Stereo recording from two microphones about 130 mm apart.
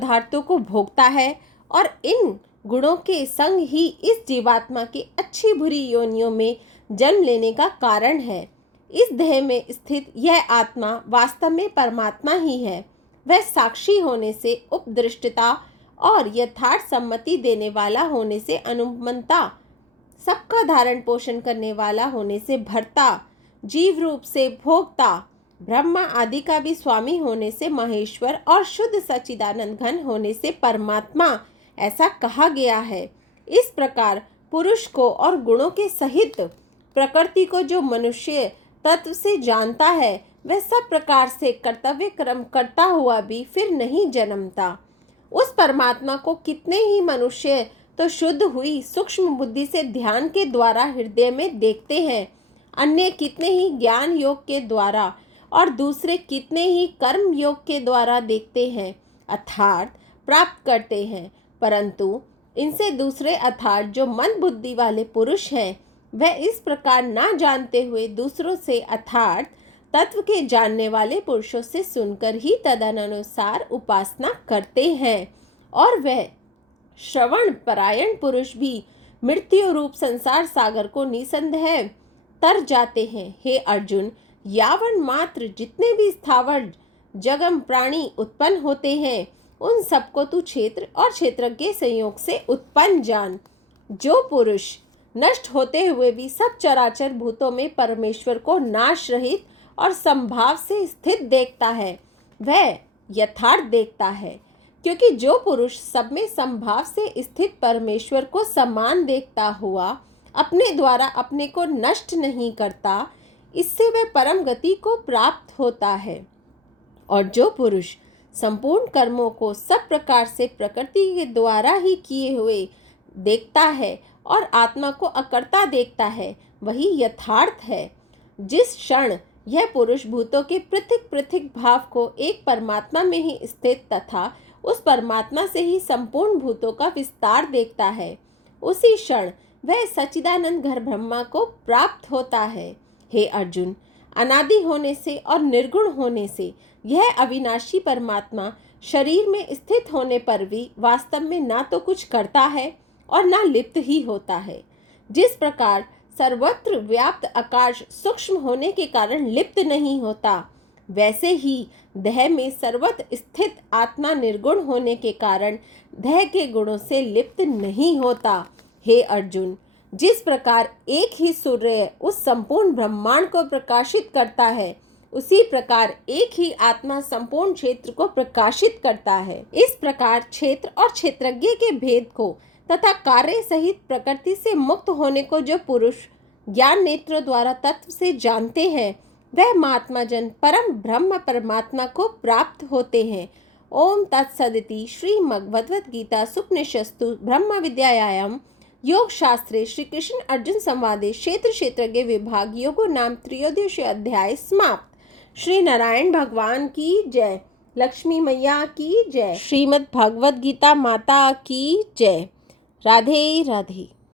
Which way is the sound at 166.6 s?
60° left (ahead or behind).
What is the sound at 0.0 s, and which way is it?
A woman's voice, 65° left (ahead or behind).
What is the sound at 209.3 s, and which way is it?
Speech, 45° left (ahead or behind).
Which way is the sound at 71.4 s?
60° left (ahead or behind).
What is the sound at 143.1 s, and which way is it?
Speech, 65° left (ahead or behind).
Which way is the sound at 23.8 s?
65° left (ahead or behind).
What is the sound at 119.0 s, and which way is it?
A woman's voice, 55° left (ahead or behind).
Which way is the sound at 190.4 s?
65° left (ahead or behind).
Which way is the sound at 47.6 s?
60° left (ahead or behind).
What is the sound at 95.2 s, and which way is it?
A woman's voice, 60° left (ahead or behind).